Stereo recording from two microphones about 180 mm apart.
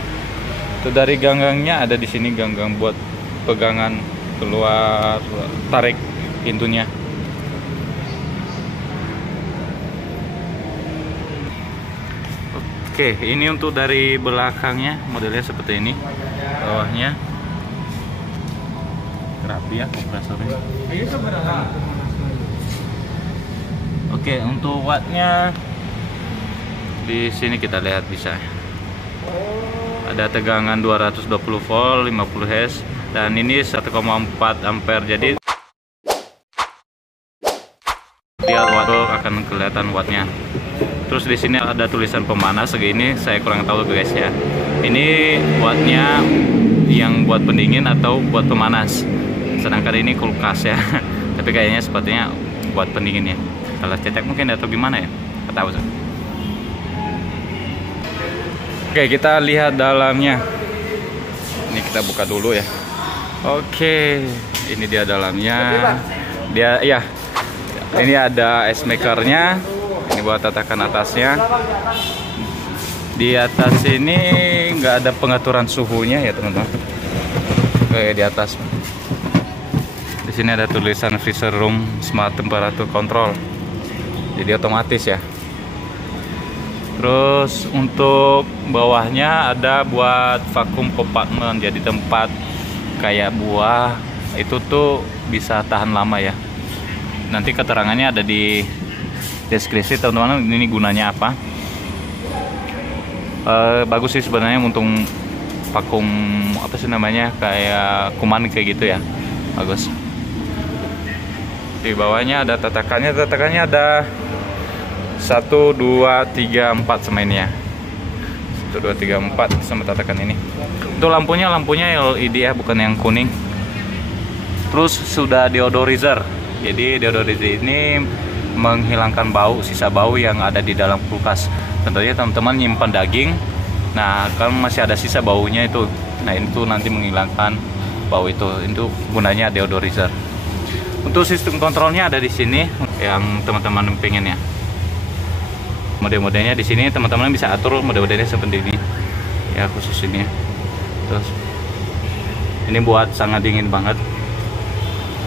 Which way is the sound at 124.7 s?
20° right (ahead or behind).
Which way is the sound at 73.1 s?
5° right (ahead or behind).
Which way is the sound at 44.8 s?
Centre (ahead or behind).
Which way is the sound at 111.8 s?
5° left (ahead or behind).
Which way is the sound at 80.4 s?
5° right (ahead or behind).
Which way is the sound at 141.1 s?
15° right (ahead or behind).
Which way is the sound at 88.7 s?
5° right (ahead or behind).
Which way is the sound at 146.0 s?
5° right (ahead or behind).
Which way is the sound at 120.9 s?
10° right (ahead or behind).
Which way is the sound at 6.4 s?
25° right (ahead or behind).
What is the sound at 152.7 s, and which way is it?
Speech, 10° right (ahead or behind).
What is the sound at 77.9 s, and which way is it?
Speech, 20° right (ahead or behind).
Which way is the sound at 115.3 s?
10° right (ahead or behind).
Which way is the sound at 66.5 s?
10° right (ahead or behind).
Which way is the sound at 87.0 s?
10° right (ahead or behind).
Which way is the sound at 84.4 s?
20° right (ahead or behind).